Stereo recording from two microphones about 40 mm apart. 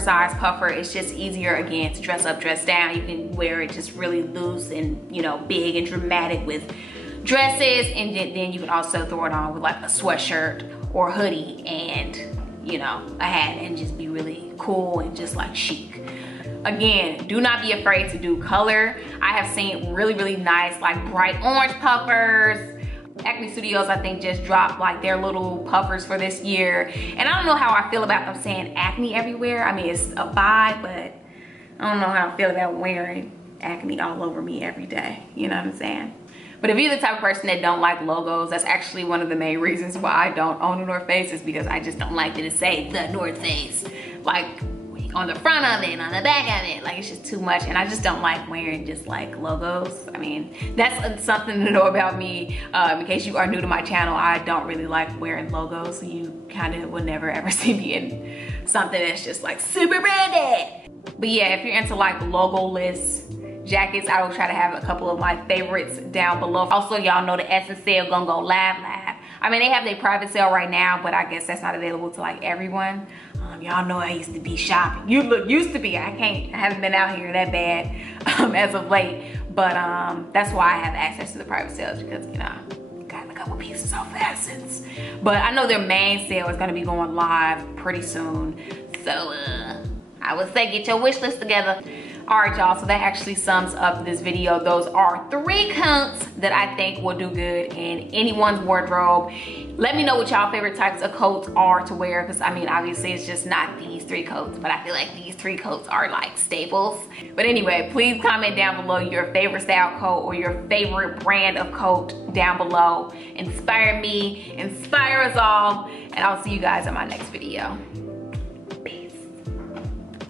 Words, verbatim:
size puffer. It's just easier again to dress up, dress down. You can wear it just really loose and, you know, big and dramatic with dresses, and then you can also throw it on with like a sweatshirt or hoodie and, you know, a hat, and just be really cool and just like chic. Again, do not be afraid to do color. I have seen really, really nice like bright orange puffers. Acne Studios, I think, just dropped like their little puffers for this year. And I don't know how I feel about them saying acne everywhere. I mean, it's a vibe, but I don't know how I feel about wearing acne all over me every day. You know what I'm saying? But if you're the type of person that don't like logos, that's actually one of the main reasons why I don't own the North Face, is because I just don't like it to say the North Face. Like on the front of it, on the back of it, like it's just too much, and I just don't like wearing just like logos. I mean, that's something to know about me. Um, in case you are new to my channel, I don't really like wearing logos, so you kind of will never ever see me in something that's just like super branded. But yeah, if you're into like logo-less jackets, I will try to have a couple of my favorites down below. Also, y'all know the Essence sale gonna go live live. I mean, they have their private sale right now, but I guess that's not available to like everyone. Um, y'all know I used to be shopping. You look used to be. I can't. I haven't been out here that bad um, as of late. But um, that's why I have access to the private sales, because you know, gotten a couple pieces off of Essence. But I know their main sale is gonna be going live pretty soon. So uh, I would say get your wish list together. All right, y'all, so that actually sums up this video. Those are three coats that I think will do good in anyone's wardrobe. Let me know what y'all favorite types of coats are to wear, because I mean, obviously it's just not these three coats, but I feel like these three coats are like staples. But anyway, please comment down below your favorite style coat or your favorite brand of coat down below. Inspire me, inspire us all, and I'll see you guys in my next video.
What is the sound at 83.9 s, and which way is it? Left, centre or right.
A woman's voice, centre.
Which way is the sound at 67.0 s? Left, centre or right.
Centre.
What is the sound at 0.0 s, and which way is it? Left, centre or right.
Speech, centre.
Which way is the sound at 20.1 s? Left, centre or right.
Centre.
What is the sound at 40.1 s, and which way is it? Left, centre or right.
A woman's voice, centre.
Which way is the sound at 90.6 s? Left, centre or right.
Right.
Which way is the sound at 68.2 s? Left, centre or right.
Centre.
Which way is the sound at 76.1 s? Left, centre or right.
Centre.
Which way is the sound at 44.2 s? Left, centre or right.
Centre.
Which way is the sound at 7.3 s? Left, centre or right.
Centre.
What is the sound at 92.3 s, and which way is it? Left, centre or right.
A woman's voice, centre.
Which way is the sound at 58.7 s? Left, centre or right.
Centre.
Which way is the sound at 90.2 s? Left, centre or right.
Centre.